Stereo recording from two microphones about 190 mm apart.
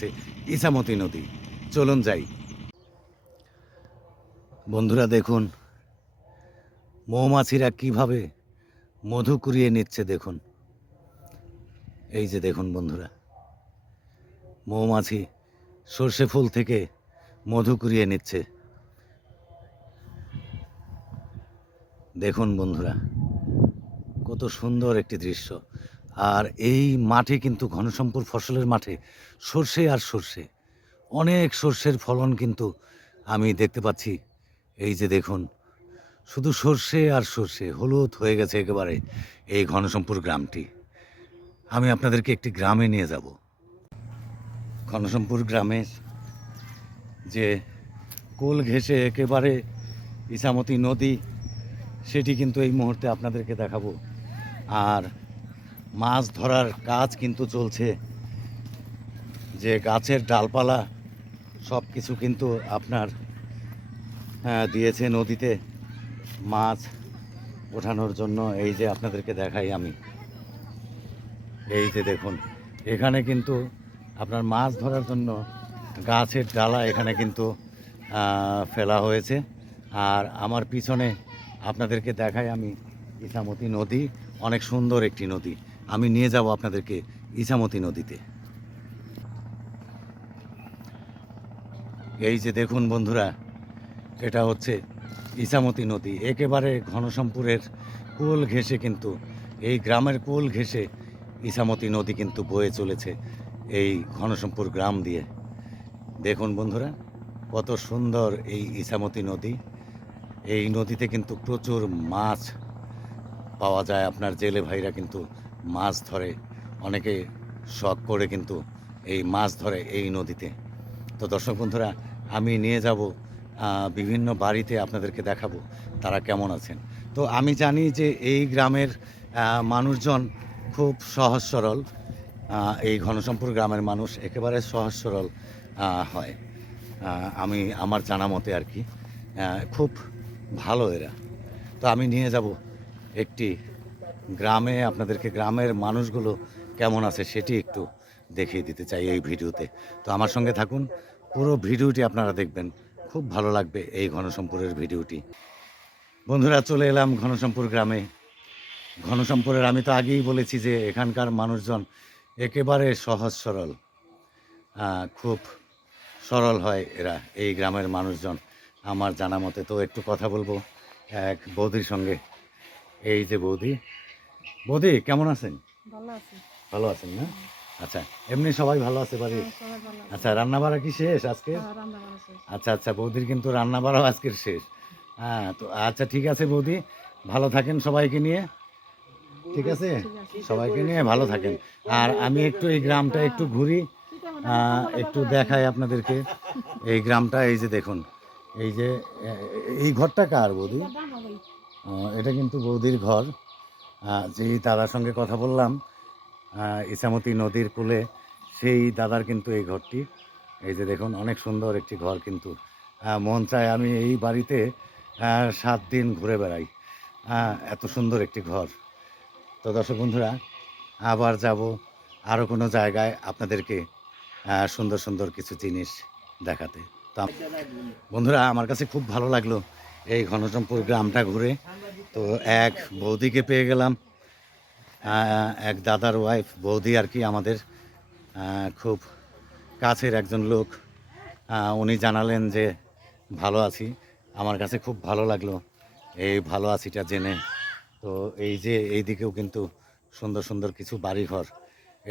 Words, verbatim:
ইছামতি নদী। চলুন যাই বন্ধুরা। দেখুন মৌমাছিরা কিভাবে মধু কুড়িয়ে নিচ্ছে। দেখুন এই যে দেখুন বন্ধুরা, মৌমাছি সর্ষে ফুল থেকে মধু কুড়িয়ে নিচ্ছে। দেখুন বন্ধুরা কত সুন্দর একটি দৃশ্য। আর এই মাঠে কিন্তু ঘনশ্যামপুর ফসলের মাঠে সর্ষে আর সর্ষে, অনেক সর্ষের ফলন কিন্তু আমি দেখতে পাচ্ছি। এই যে দেখুন শুধু সর্ষে আর সর্ষে, হলুদ হয়ে গেছে একেবারে এই ঘনশ্যামপুর গ্রামটি। আমি আপনাদেরকে একটি গ্রামে নিয়ে যাব। ঘনশ্যামপুর গ্রামের যে কোল ঘেঁষে একেবারে ইছামতি নদী, সেটি কিন্তু এই মুহূর্তে আপনাদেরকে দেখাবো। আর মাছ ধরার কাজ কিন্তু চলছে, যে গাছের ডালপালা সব কিছু কিন্তু আপনার দিয়েছে নদীতে মাছ ওঠানোর জন্য। এই যে আপনাদেরকে দেখাই আমি, এই যে দেখুন এখানে কিন্তু আপনার মাছ ধরার জন্য গাছের ডালা এখানে কিন্তু ফেলা হয়েছে। আর আমার পিছনে আপনাদেরকে দেখাই আমি ইছামতি নদী, অনেক সুন্দর একটি নদী। আমি নিয়ে যাব আপনাদেরকে ইছামতি নদীতে। এই যে দেখুন বন্ধুরা, এটা হচ্ছে ইছামতি নদী, একেবারে ঘনশ্যামপুরের কোল ঘেঁষে কিন্তু, এই গ্রামের কোল ঘেঁষে ইছামতি নদী কিন্তু বয়ে চলেছে এই ঘনশ্যামপুর গ্রাম দিয়ে। দেখুন বন্ধুরা কত সুন্দর এই ইছামতি নদী। এই নদীতে কিন্তু প্রচুর মাছ পাওয়া যায়। আপনার জেলে ভাইরা কিন্তু মাছ ধরে, অনেকে শখ করে কিন্তু এই মাছ ধরে এই নদীতে। তো দর্শক বন্ধুরা, আমি নিয়ে যাব বিভিন্ন বাড়িতে, আপনাদেরকে দেখাবো তারা কেমন আছেন। তো আমি জানি যে এই গ্রামের মানুষজন খুব সহজ সরল, এই ঘনশ্যামপুর গ্রামের মানুষ একেবারে সহজ সরল হয়, আমি আমার জানা মতে আর কি, খুব ভালো এরা। তো আমি নিয়ে যাব একটি গ্রামে, আপনাদেরকে গ্রামের মানুষগুলো কেমন আছে সেটি একটু দেখিয়ে দিতে চাই এই ভিডিওতে। তো আমার সঙ্গে থাকুন, পুরো ভিডিওটি আপনারা দেখবেন, খুব ভালো লাগবে এই ঘনশ্যামপুরের ভিডিওটি। বন্ধুরা চলে এলাম ঘনশ্যামপুর গ্রামে। ঘনশ্যামপুরের আমি তো আগেই বলেছি যে এখানকার মানুষজন একেবারে সহজ সরল, খুব সরল হয় এরা, এই গ্রামের মানুষজন আমার জানা মতে। তো একটু কথা বলবো এক বৌদির সঙ্গে। এই যে বৌদি, বৌদি কেমন আছেন? ভালো আছি। ভালো আছেন না? আচ্ছা, এমনি সবাই ভালো আছে বাড়ি? আচ্ছা, রান্না বাড়া কি শেষ আজকে? আচ্ছা আচ্ছা, বৌদির কিন্তু রান্না বাড়াও আজকের শেষ। হ্যাঁ, তো আচ্ছা ঠিক আছে বৌদি, ভালো থাকেন সবাইকে নিয়ে, ঠিক আছে? সবাইকে নিয়ে ভালো থাকেন। আর আমি একটু এই গ্রামটা একটু ঘুরি, একটু দেখাই আপনাদেরকে এই গ্রামটা। এই যে দেখুন, এই যে এই ঘরটা কার বৌদি? এটা কিন্তু বৌদির ঘর। যেই দাদার সঙ্গে কথা বললাম ইছামতি নদীর কূলে, সেই দাদার কিন্তু এই ঘরটি। এই যে দেখুন অনেক সুন্দর একটি ঘর কিন্তু। মন চায় আমি এই বাড়িতে সাত দিন ঘুরে বেড়াই, এত সুন্দর একটি ঘর। তো দর্শক বন্ধুরা, আবার যাব আরও কোনো জায়গায় আপনাদেরকে সুন্দর সুন্দর কিছু জিনিস দেখাতে। তো বন্ধুরা, আমার কাছে খুব ভালো লাগলো এই ঘনশ্যামপুর গ্রামটা ঘুরে। তো এক বৌদিকে পেয়ে গেলাম, এক দাদার ওয়াইফ বৌদি আর কি, আমাদের খুব কাছের একজন লোক। উনি জানালেন যে ভালো আছি। আমার কাছে খুব ভালো লাগলো এই ভালো আছিটা জেনে। তো এই যে এই দিকেও কিন্তু সুন্দর সুন্দর কিছু বাড়িঘর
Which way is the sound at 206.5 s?
10° right (ahead or behind).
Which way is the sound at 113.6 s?
Centre (ahead or behind).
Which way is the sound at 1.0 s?
35° left (ahead or behind).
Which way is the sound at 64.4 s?
Centre (ahead or behind).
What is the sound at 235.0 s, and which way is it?
Speech, centre (ahead or behind).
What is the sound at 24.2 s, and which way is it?
Speech, centre (ahead or behind).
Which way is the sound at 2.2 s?
35° left (ahead or behind).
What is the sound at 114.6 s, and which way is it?
A man's voice, centre (ahead or behind).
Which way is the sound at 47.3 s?
5° left (ahead or behind).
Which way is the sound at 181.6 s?
20° right (ahead or behind).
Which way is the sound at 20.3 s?
65° right (ahead or behind).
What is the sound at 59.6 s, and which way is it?
Speech, centre (ahead or behind).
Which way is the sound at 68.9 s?
Centre (ahead or behind).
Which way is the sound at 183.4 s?
5° left (ahead or behind).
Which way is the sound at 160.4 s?
5° left (ahead or behind).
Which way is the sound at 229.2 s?
Centre (ahead or behind).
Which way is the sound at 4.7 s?
Centre (ahead or behind).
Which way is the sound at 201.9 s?
25° right (ahead or behind).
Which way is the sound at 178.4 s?
5° left (ahead or behind).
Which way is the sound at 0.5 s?
Centre (ahead or behind).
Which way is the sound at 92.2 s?
Centre (ahead or behind).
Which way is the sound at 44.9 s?
Centre (ahead or behind).